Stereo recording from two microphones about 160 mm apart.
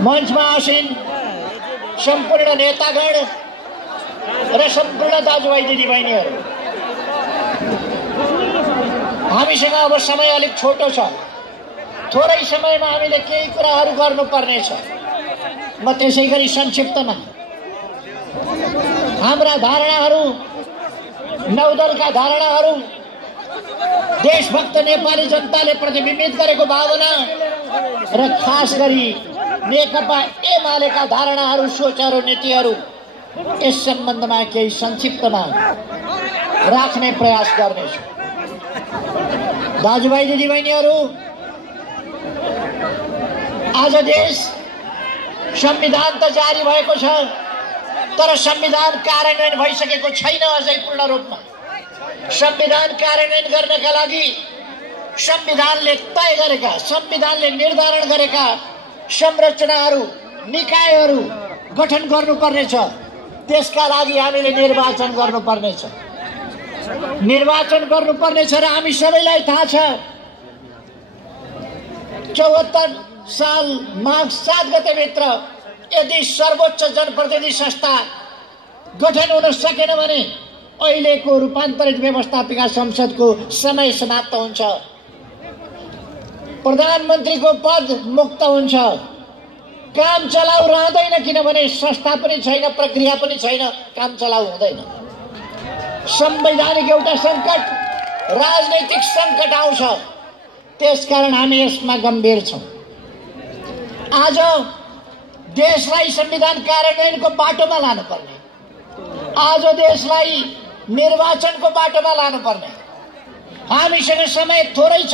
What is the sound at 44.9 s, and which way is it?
Chatter, 60° left (ahead or behind).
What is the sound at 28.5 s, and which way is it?
A woman's voice, 30° right (ahead or behind).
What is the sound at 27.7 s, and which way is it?
A man's voice, 40° left (ahead or behind).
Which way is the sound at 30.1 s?
30° right (ahead or behind).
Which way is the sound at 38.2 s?
65° left (ahead or behind).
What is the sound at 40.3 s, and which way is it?
A woman's voice, 30° right (ahead or behind).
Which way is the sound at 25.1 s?
30° right (ahead or behind).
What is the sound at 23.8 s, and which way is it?
Chatter, 30° left (ahead or behind).